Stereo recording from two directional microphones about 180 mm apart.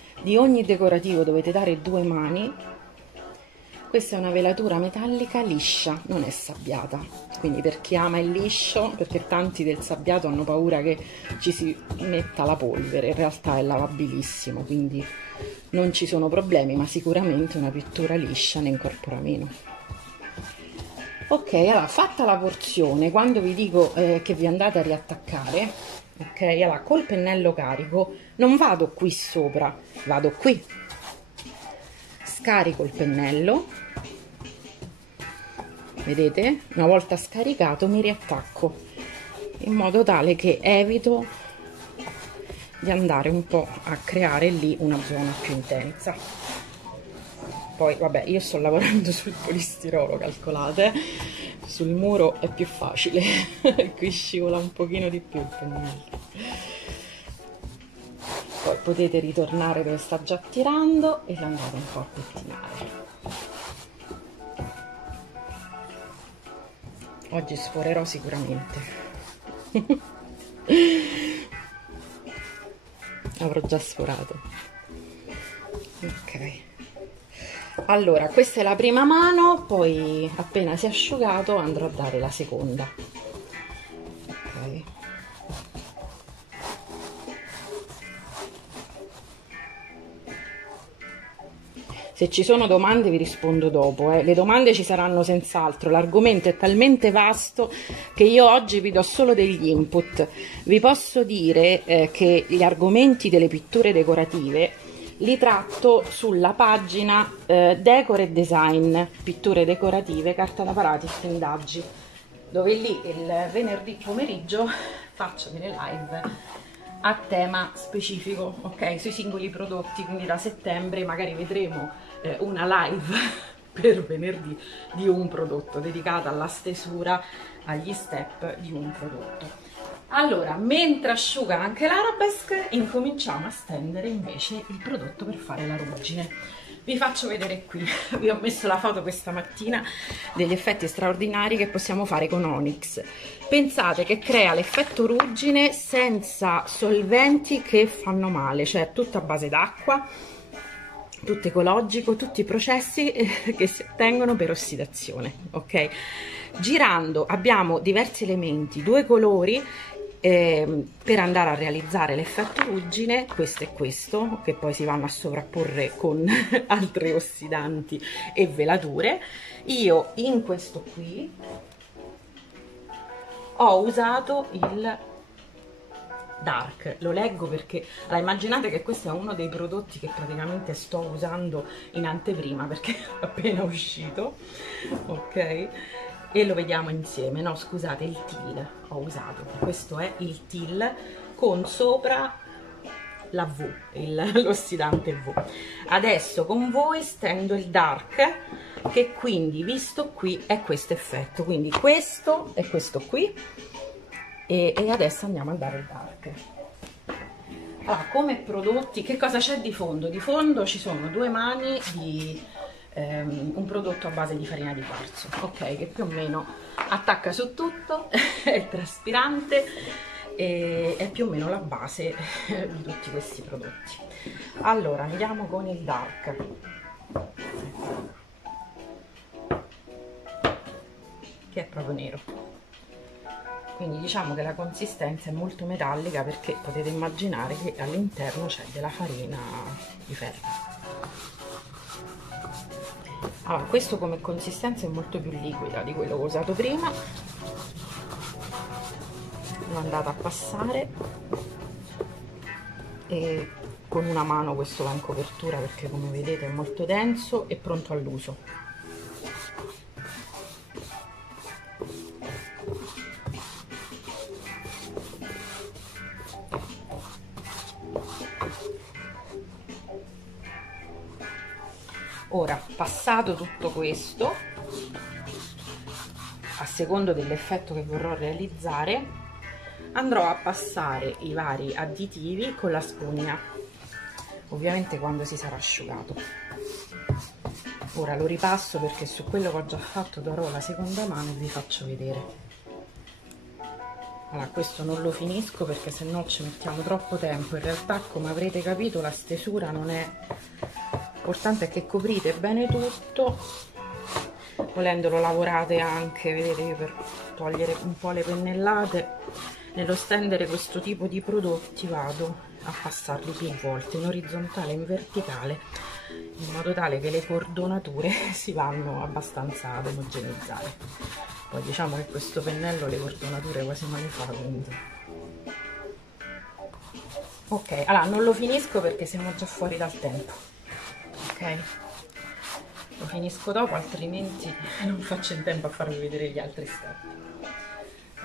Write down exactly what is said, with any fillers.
Di ogni decorativo dovete dare due mani. Questa è una velatura metallica liscia, non è sabbiata, quindi per chi ama il liscio, perché tanti del sabbiato hanno paura che ci si metta la polvere, in realtà è lavabilissimo, quindi non ci sono problemi, ma sicuramente una pittura liscia ne incorpora meno. Ok, allora fatta la porzione, quando vi dico eh, che vi andate a riattaccare, ok, allora col pennello carico non vado qui sopra, vado qui, scarico il pennello, vedete? Una volta scaricato mi riattacco in modo tale che evito di andare un po' a creare lì una zona più intensa. Poi vabbè, io sto lavorando sul polistirolo, calcolate, sul muro è più facile qui scivola un pochino di più il pennello. Poi potete ritornare dove sta già tirando e l'andate un po' a pettinare. Oggi sforerò sicuramente. Avrò già sforato. Ok. Allora, questa è la prima mano, poi appena si è asciugato andrò a dare la seconda. Ok. Se ci sono domande vi rispondo dopo, eh. Le domande ci saranno senz'altro, l'argomento è talmente vasto che io oggi vi do solo degli input. Vi posso dire eh, che gli argomenti delle pitture decorative li tratto sulla pagina eh, Decor e Design, pitture decorative, carta da parati e stendaggi, dove lì il venerdì pomeriggio faccio delle live a tema specifico, ok, sui singoli prodotti, quindi da settembre magari vedremo eh, una live per venerdì di un prodotto dedicata alla stesura, agli step di un prodotto. Allora, mentre asciuga anche l'arabesque, incominciamo a stendere invece il prodotto per fare la ruggine. Vi faccio vedere qui, vi ho messo la foto questa mattina degli effetti straordinari che possiamo fare con Onyx. Pensate che crea l'effetto ruggine senza solventi che fanno male, cioè tutto a base d'acqua, tutto ecologico, tutti i processi che si ottengono per ossidazione, ok? Girando abbiamo diversi elementi, due colori, Eh, per andare a realizzare l'effetto ruggine, questo e questo, che poi si vanno a sovrapporre con altre ossidanti e velature. Io in questo qui ho usato il Dark, lo leggo perché allora, immaginate che questo è uno dei prodotti che praticamente sto usando in anteprima perché è appena uscito, ok? E lo vediamo insieme. No, scusate, il Teal ho usato, questo è il Teal con sopra la V, l'ossidante V. Adesso con voi stendo il Dark, che quindi visto qui è questo effetto, quindi questo e questo qui. E, e adesso andiamo a dare il Dark. Allora, come prodotti, che cosa c'è di fondo? Di fondo ci sono due mani di ehm, un prodotto a base di farina di quarzo, ok, che più o meno attacca su tutto, è traspirante e è più o meno la base di tutti questi prodotti. Allora, andiamo con il Dark. Che è proprio nero. Quindi diciamo che la consistenza è molto metallica perché potete immaginare che all'interno c'è della farina di ferro. Allora, questo come consistenza è molto più liquida di quello che ho usato prima. L'ho andata a passare e con una mano questo va in copertura perché come vedete è molto denso e pronto all'uso. Ora, passato tutto questo, a secondo dell'effetto che vorrò realizzare, andrò a passare i vari additivi con la spugna, ovviamente quando si sarà asciugato. Ora lo ripasso perché su quello che ho già fatto darò la seconda mano e vi faccio vedere. Allora, questo non lo finisco perché se no ci mettiamo troppo tempo. In realtà, come avrete capito, la stesura non è... L'importante è che coprite bene tutto, volendo lo lavorate anche, vedete, per togliere un po' le pennellate. Nello stendere questo tipo di prodotti vado a passarli più volte in orizzontale e in verticale, in modo tale che le cordonature si vanno abbastanza ad omogeneizzare. Poi diciamo che questo pennello le cordonature quasi non le fa, quindi... Ok, allora non lo finisco perché siamo già fuori dal tempo. Ok, lo finisco dopo, altrimenti non faccio in tempo a farvi vedere gli altri step.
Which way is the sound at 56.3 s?
50° right (ahead or behind).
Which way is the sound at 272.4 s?
5° right (ahead or behind).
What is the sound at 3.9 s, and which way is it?
Speech, 50° right (ahead or behind).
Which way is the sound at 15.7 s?
50° right (ahead or behind).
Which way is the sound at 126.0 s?
5° right (ahead or behind).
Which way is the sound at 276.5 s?
5° right (ahead or behind).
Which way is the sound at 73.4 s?
50° right (ahead or behind).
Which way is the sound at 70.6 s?
50° right (ahead or behind).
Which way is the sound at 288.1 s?
15° right (ahead or behind).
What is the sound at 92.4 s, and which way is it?
A woman's voice, 40° right (ahead or behind).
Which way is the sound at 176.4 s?
5° left (ahead or behind).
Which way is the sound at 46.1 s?
55° right (ahead or behind).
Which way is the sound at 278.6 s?
Centre (ahead or behind).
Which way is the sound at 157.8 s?
5° left (ahead or behind).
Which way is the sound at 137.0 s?
Centre (ahead or behind).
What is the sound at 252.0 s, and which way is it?
Music, centre (ahead or behind).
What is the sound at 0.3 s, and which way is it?
Speech, 50° right (ahead or behind).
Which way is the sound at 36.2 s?
60° right (ahead or behind).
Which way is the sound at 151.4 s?
15° left (ahead or behind).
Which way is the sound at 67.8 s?
55° right (ahead or behind).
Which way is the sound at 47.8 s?
55° right (ahead or behind).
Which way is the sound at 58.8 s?
40° right (ahead or behind).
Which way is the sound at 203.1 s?
15° left (ahead or behind).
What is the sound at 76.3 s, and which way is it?
A woman's voice, 55° right (ahead or behind).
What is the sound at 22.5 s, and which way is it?
Speech, 50° right (ahead or behind).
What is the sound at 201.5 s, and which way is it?
Speech, 15° left (ahead or behind).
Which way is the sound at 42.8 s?
50° right (ahead or behind).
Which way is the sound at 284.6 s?
20° right (ahead or behind).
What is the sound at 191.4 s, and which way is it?
Speech, 20° left (ahead or behind).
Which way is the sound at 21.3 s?
50° right (ahead or behind).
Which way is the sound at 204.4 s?
15° left (ahead or behind).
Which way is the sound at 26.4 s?
60° right (ahead or behind).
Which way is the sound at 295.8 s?
10° right (ahead or behind).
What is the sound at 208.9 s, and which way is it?
Speech, centre (ahead or behind).